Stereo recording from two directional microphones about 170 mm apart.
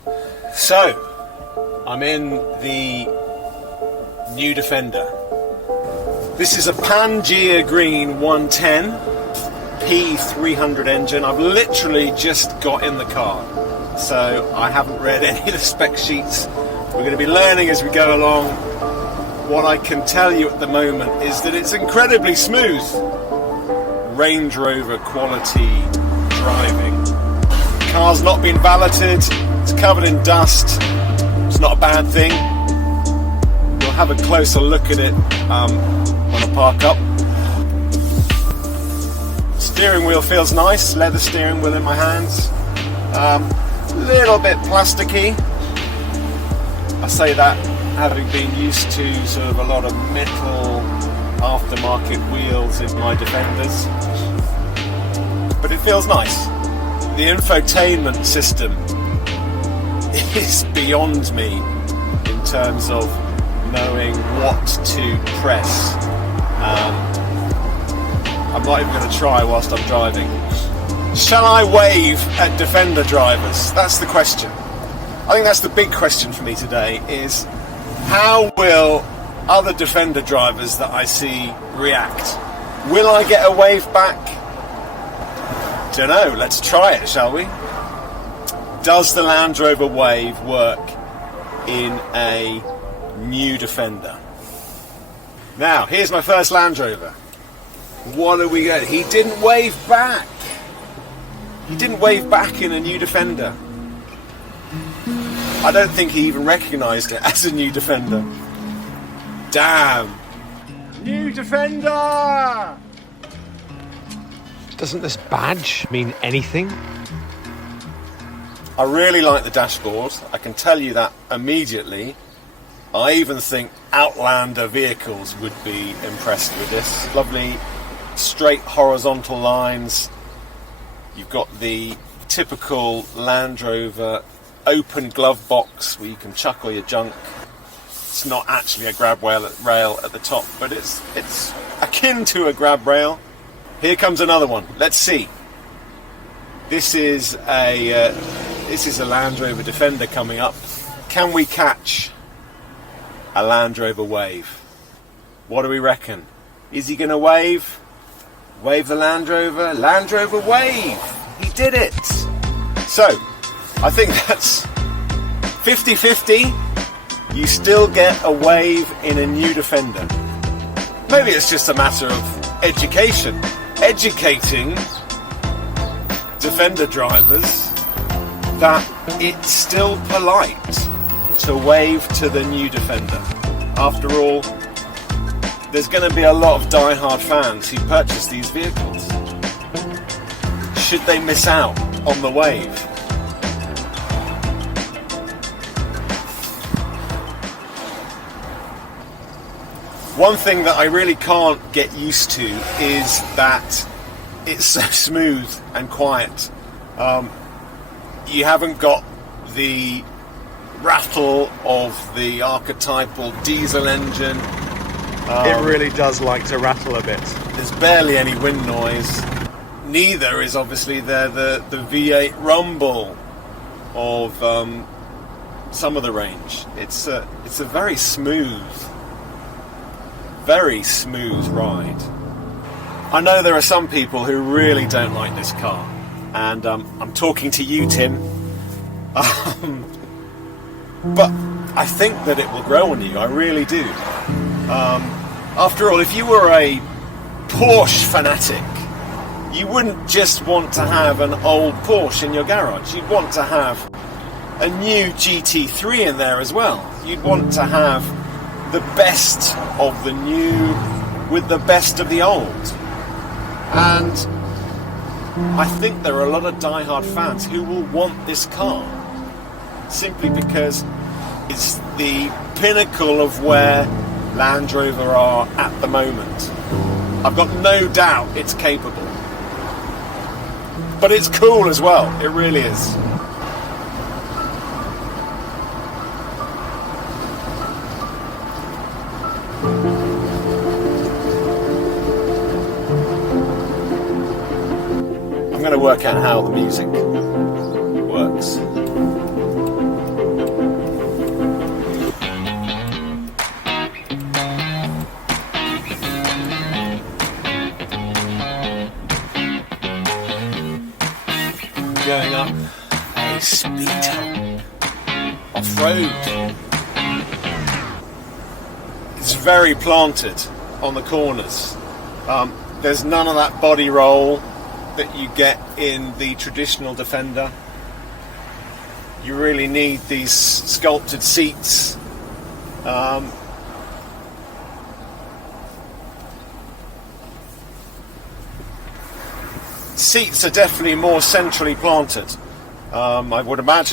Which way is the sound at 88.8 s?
20° left (ahead or behind).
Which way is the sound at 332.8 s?
25° left (ahead or behind).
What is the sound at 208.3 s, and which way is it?
Speech, 20° left (ahead or behind).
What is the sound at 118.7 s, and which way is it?
Speech, 20° left (ahead or behind).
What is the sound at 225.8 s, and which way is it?
Speech, 20° left (ahead or behind).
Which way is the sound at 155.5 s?
20° left (ahead or behind).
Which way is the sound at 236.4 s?
25° left (ahead or behind).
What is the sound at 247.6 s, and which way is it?
Speech, 20° left (ahead or behind).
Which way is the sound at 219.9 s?
25° left (ahead or behind).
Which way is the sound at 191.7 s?
5° left (ahead or behind).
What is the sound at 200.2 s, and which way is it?
Speech, 20° left (ahead or behind).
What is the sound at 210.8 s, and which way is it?
Speech, 20° left (ahead or behind).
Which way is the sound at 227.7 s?
20° left (ahead or behind).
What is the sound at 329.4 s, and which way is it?
Speech, 25° left (ahead or behind).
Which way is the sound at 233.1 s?
25° left (ahead or behind).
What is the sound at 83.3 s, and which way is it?
Speech, 20° left (ahead or behind).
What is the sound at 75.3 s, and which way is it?
Speech, 20° left (ahead or behind).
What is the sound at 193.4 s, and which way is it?
Music, 5° left (ahead or behind).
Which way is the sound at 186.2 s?
20° left (ahead or behind).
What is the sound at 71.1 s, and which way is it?
Speech, 25° left (ahead or behind).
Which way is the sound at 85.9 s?
20° left (ahead or behind).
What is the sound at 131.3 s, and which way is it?
Speech, 25° left (ahead or behind).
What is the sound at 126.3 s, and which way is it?
Speech, 25° left (ahead or behind).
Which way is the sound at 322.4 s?
25° left (ahead or behind).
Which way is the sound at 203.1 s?
25° left (ahead or behind).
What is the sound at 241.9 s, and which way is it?
Speech, 20° left (ahead or behind).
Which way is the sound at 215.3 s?
15° left (ahead or behind).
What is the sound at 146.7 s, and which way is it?
Speech, 30° left (ahead or behind).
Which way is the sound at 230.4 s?
20° left (ahead or behind).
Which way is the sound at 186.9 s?
25° left (ahead or behind).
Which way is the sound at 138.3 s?
25° left (ahead or behind).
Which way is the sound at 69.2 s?
30° left (ahead or behind).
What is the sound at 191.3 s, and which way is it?
Speech, 20° left (ahead or behind).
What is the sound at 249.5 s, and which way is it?
Speech, 20° left (ahead or behind).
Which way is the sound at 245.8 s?
25° left (ahead or behind).